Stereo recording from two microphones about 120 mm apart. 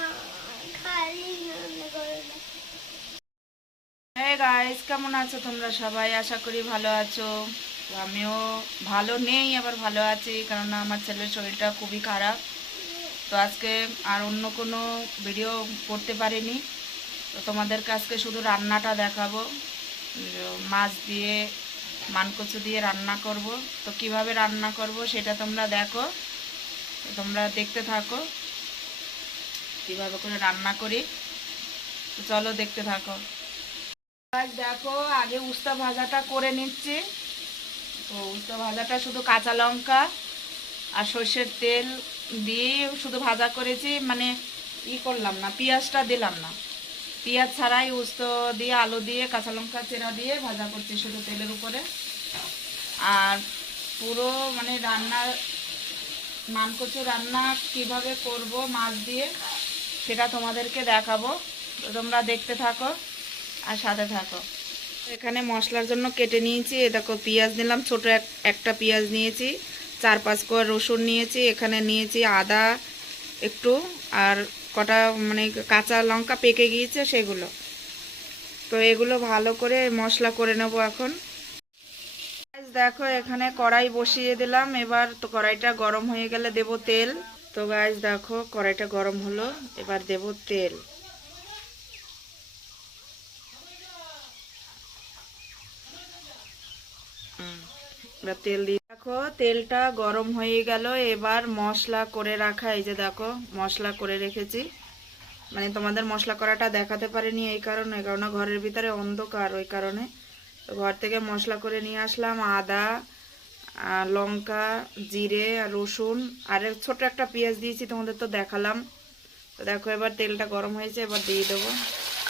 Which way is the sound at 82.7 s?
15° right (ahead or behind).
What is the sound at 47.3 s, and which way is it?
Speech, centre (ahead or behind).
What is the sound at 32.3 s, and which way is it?
Speech, 5° left (ahead or behind).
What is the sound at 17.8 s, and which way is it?
Speech, 5° left (ahead or behind).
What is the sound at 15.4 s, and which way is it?
Speech, 10° left (ahead or behind).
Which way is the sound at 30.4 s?
15° left (ahead or behind).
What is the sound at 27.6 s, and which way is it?
Speech, 10° left (ahead or behind).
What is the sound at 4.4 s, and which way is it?
Speech, 10° left (ahead or behind).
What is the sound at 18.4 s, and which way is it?
Speech, 15° left (ahead or behind).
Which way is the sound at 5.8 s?
Centre (ahead or behind).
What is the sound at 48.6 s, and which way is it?
Speech, 5° left (ahead or behind).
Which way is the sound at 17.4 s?
15° left (ahead or behind).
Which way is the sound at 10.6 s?
15° left (ahead or behind).